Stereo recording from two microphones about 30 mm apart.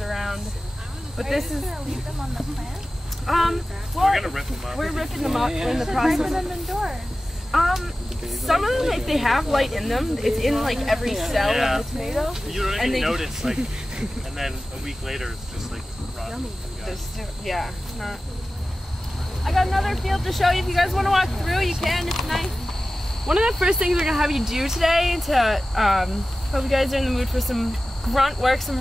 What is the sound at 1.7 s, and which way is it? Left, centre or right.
Speech, centre.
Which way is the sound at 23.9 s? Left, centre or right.
Centre.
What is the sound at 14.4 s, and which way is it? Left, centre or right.
Speech, centre.